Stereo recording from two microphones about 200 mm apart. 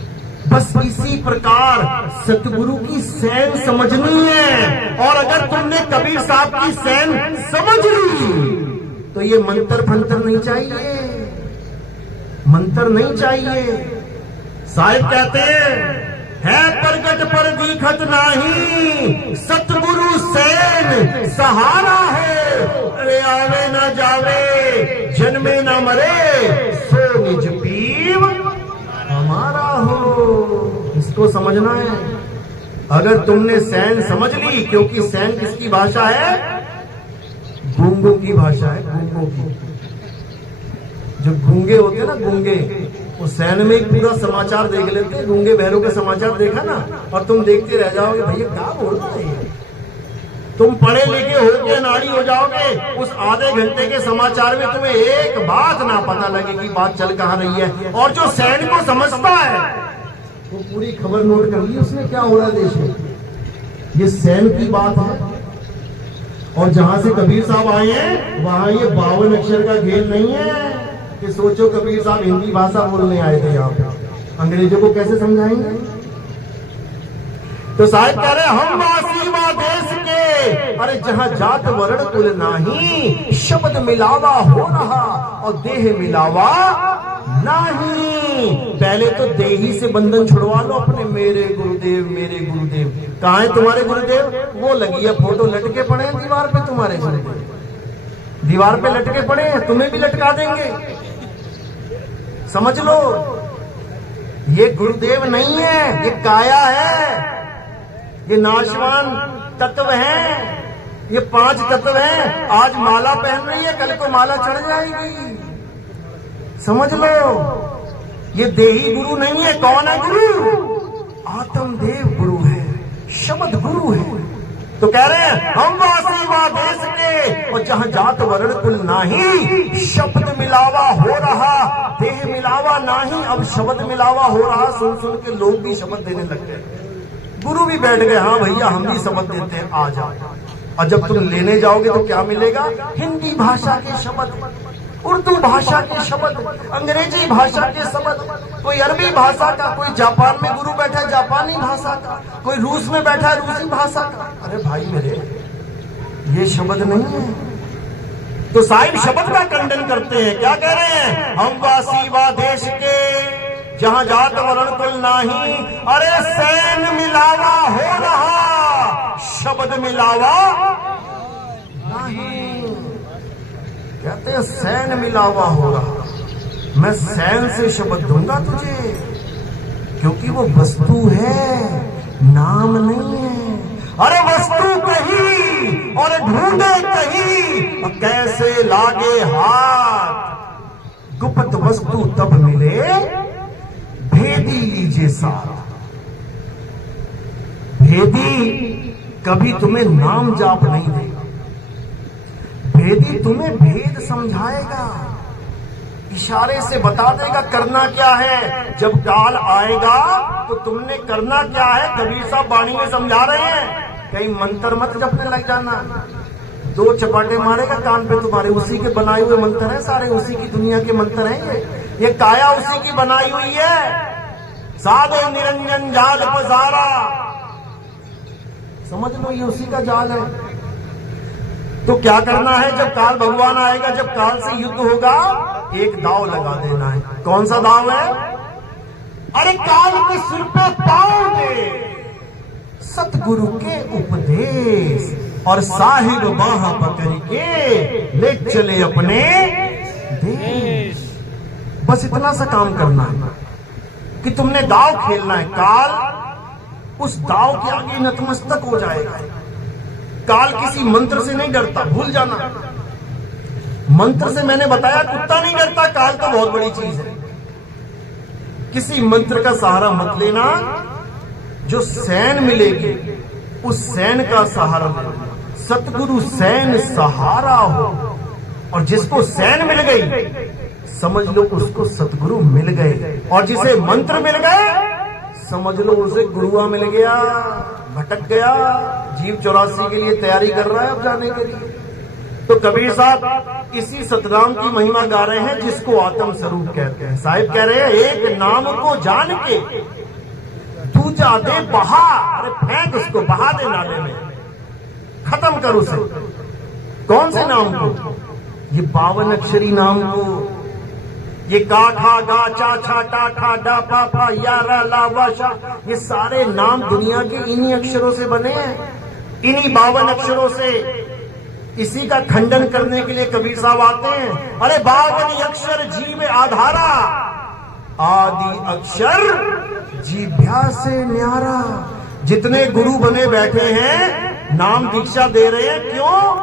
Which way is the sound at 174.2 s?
10° left (ahead or behind).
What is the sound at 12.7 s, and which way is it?
A man's voice, 10° left (ahead or behind).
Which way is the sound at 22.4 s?
10° left (ahead or behind).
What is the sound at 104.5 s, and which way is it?
A man's voice, 15° left (ahead or behind).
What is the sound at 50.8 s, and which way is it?
A man's voice, 10° left (ahead or behind).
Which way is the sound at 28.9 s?
50° right (ahead or behind).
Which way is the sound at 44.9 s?
10° left (ahead or behind).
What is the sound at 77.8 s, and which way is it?
A man's voice, 10° left (ahead or behind).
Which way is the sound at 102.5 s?
15° left (ahead or behind).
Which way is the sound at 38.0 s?
10° left (ahead or behind).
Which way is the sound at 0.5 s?
10° left (ahead or behind).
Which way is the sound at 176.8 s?
10° left (ahead or behind).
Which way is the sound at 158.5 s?
15° left (ahead or behind).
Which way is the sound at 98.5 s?
10° left (ahead or behind).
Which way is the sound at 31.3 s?
10° left (ahead or behind).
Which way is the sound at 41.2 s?
15° left (ahead or behind).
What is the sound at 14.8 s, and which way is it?
A man's voice, 15° left (ahead or behind).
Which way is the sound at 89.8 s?
15° left (ahead or behind).